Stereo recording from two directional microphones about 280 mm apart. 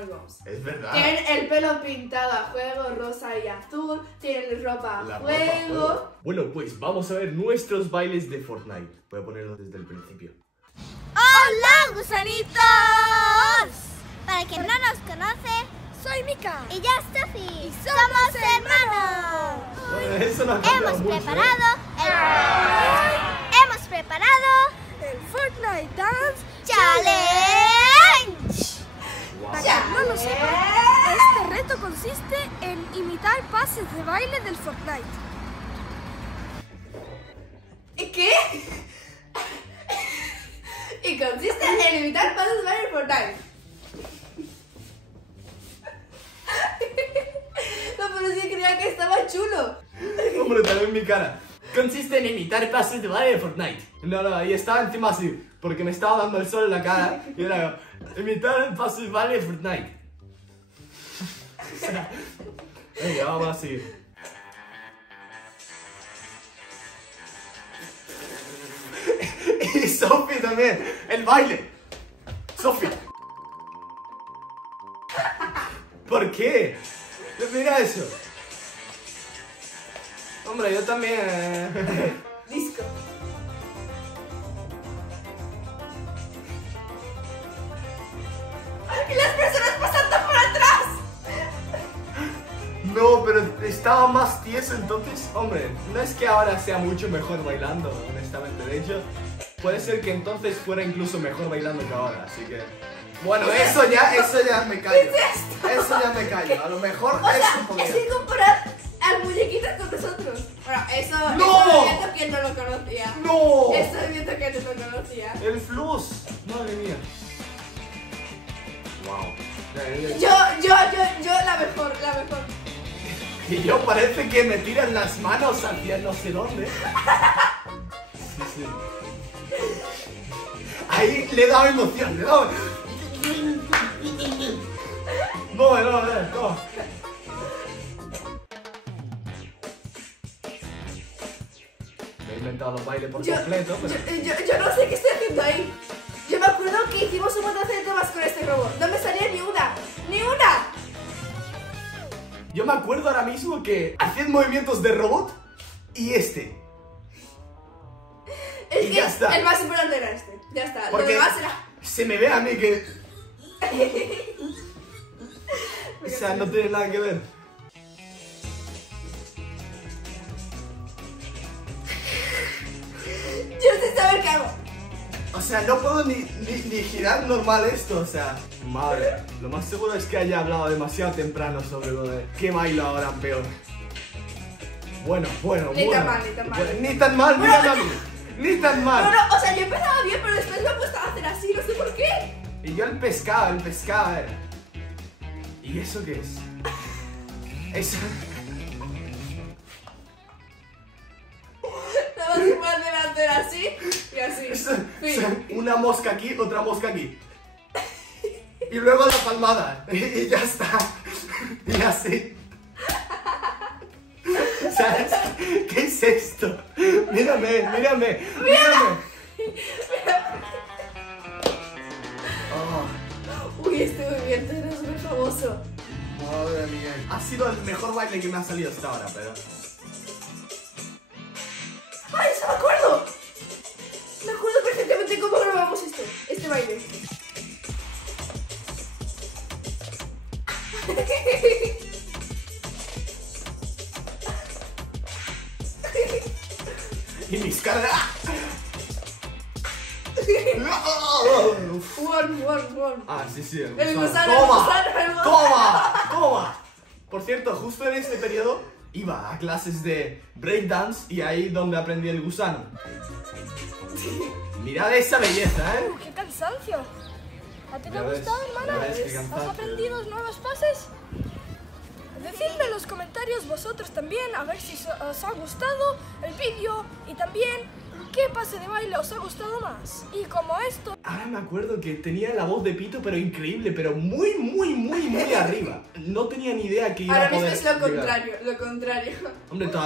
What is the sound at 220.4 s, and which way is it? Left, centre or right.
Music, centre.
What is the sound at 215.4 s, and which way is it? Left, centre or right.
Speech, centre.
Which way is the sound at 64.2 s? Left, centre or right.
Centre.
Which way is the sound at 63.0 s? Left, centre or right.
Centre.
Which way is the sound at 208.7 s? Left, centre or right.
Centre.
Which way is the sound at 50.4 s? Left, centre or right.
Centre.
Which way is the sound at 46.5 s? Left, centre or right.
Centre.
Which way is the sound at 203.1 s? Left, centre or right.
Centre.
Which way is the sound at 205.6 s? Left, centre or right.
Centre.